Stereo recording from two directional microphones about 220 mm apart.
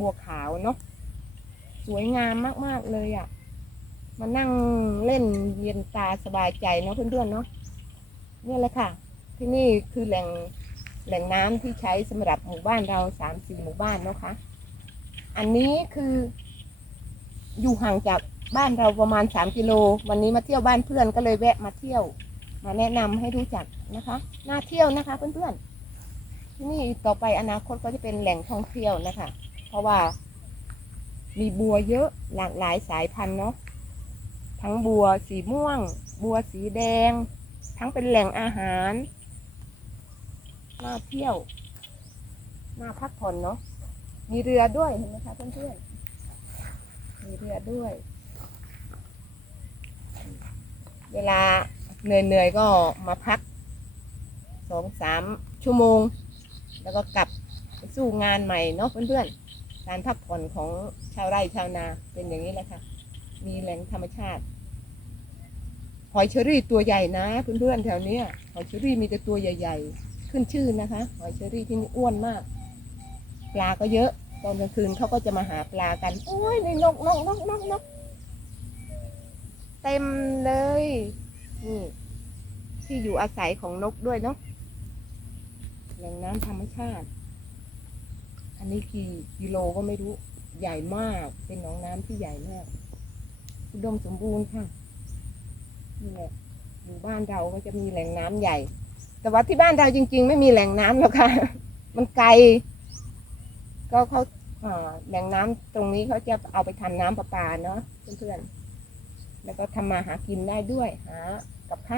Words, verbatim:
บัวขาวเนาะสวยงามมากๆเลยอ่ะมานั่งเล่นเย็นตาสบายใจเนาะเพื่อนๆเนาะนี่แหละค่ะที่นี่คือแหล่งแหล่งน้ำที่ใช้สำหรับหมู่บ้านเราสามสี่หมู่บ้านเนาะค่ะอันนี้คืออยู่ห่างจากบ้านเราประมาณสามกิโลวันนี้มาเที่ยวบ้านเพื่อนก็เลยแวะมาเที่ยวมาแนะนำให้รู้จักนะคะน่าเที่ยวนะคะเพื่อนๆที่นี่ต่อไปอนาคตก็จะเป็นแหล่งท่องเที่ยวนะคะเพราะว่ามีบัวเยอะหลากหลายสายพันธุ์เนาะทั้งบัวสีม่วงบัวสีแดงทั้งเป็นแหล่งอาหารน่าเที่ยวน่าพักผ่อนเนาะมีเรือด้วยเห็นไหมคะเพื่อนๆมีเรือด้วยเวลาเหนื่อยๆก็มาพักสองสามชั่วโมงแล้วก็กลับไปสู้งานใหม่เนาะเพื่อนๆการพักผ่อนของชาวไร่ชาวนาเป็นอย่างนี้แหละค่ะมีแหล่งธรรมชาติหอยเชอรี่ตัวใหญ่นะเพื่อนๆแถวนี้หอยเชอรี่มีแต่ตัวใหญ่ๆขึ้นชื่อนะคะหอยเชอรี่ที่นี่อ้วนมากปลาก็เยอะตอนกลางคืนเขาก็จะมาหาปลากันโอ้ยในนกนกนกนกนกเต็มเลยนี่ที่อยู่อาศัยของนกด้วยเนาะแหล่งน้ำธรรมชาติอันนี้กี่กิโลก็ไม่รู้ใหญ่มากเป็นหนองน้ำที่ใหญ่มากอุดมสมบูรณ์ค่ะนี่แหละหมู่บ้านเราก็จะมีแหล่งน้ำใหญ่แต่ว่าที่บ้านเราจริงๆไม่มีแหล่งน้ำหรอกค่ะมันไกลก็เขาแหล่งน้ำตรงนี้เขาจะเอาไปทำน้ำประปาเนาะเพื่อนๆแล้วก็ทำมาหากินได้ด้วยหากับข้าว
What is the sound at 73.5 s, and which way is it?
Speech, 40° left (ahead or behind).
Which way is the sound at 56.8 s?
35° left (ahead or behind).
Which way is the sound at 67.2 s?
35° left (ahead or behind).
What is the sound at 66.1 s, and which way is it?
Speech, 35° left (ahead or behind).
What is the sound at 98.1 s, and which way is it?
Speech, 45° left (ahead or behind).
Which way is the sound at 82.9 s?
Centre (ahead or behind).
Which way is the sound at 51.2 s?
40° left (ahead or behind).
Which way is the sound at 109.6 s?
45° left (ahead or behind).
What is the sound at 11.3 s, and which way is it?
Speech, 40° left (ahead or behind).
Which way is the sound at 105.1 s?
40° left (ahead or behind).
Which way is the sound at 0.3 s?
10° left (ahead or behind).